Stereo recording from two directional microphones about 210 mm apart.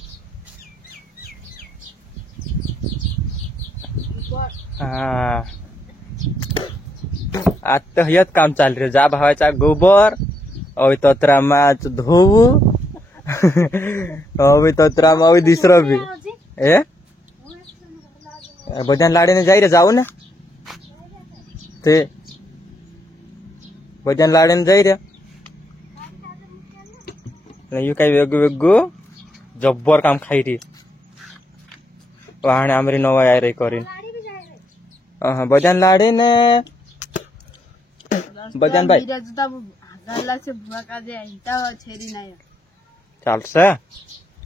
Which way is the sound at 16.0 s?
Centre (ahead or behind).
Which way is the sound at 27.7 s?
10° left (ahead or behind).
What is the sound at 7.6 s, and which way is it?
Speech, 10° left (ahead or behind).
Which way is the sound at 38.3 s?
25° left (ahead or behind).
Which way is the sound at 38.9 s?
15° left (ahead or behind).